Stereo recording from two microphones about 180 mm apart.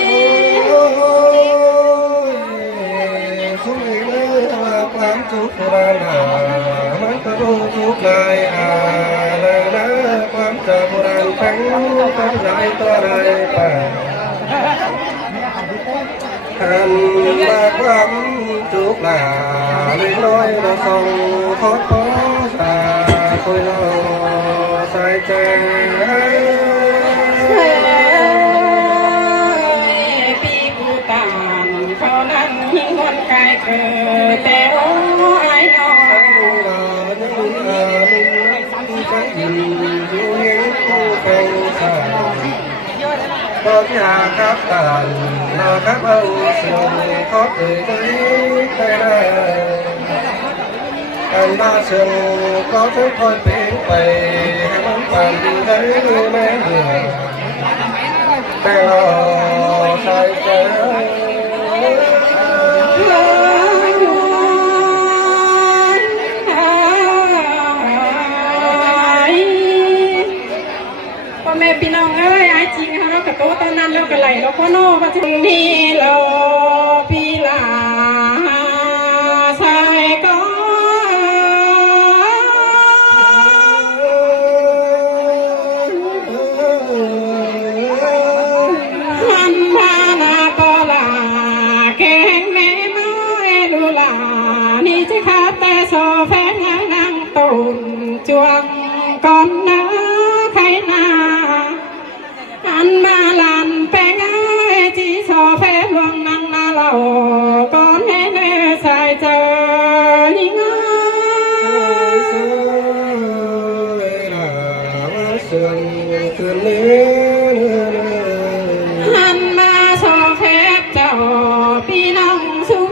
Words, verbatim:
สุยเมื่อความทุกข์ราลามันก็รู้ทุกข์ลายอาเลยนะความจะโบราณแฝงกับหลายตัวหลายป่าหันมาความทุกข์ลาเล็กน้อยเราส่งขอขอสาคุยเราใส่ใจปีกูตามเขานั้นหิ้งวนกายเกิดแต่โอ้ยน้องก็ยินอยู่เห็นคู่เขาสาก็ที่หาครับกันเราครับเอาเสียงขอเอ่ยใจไปได้การมาเสียงก็ทุกคนเปลี่ยนไปให้มันผ่านดีได้แม้เบื่อแต่เราใส่ใจแม่พี่น้องเอ้ยไอ้จริงค่ะเรากระโตตอนนั้นเรากระไหลเราก็นอกมาถึงนี่เราพี่ลาใส่ก็หันมาหน้าปลาแกงแม่น้อยดูลานี่จะขาดแต่โซแฟนยังนั่งตุ่นจวงก่อนนะใครนาอันมาลันแปงไอ้จีโซเฟลวงนั่งนาเราก่อนให้เนื้อใส่เจอยิ่งอ่ะอันมาโซเฟเจ้าพี่น้อง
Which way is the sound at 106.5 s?
35° left (ahead or behind).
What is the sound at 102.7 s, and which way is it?
Child singing, 35° left (ahead or behind).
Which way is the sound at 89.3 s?
35° left (ahead or behind).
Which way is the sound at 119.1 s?
35° left (ahead or behind).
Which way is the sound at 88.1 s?
35° left (ahead or behind).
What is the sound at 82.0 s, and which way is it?
Music, 35° left (ahead or behind).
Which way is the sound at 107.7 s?
35° left (ahead or behind).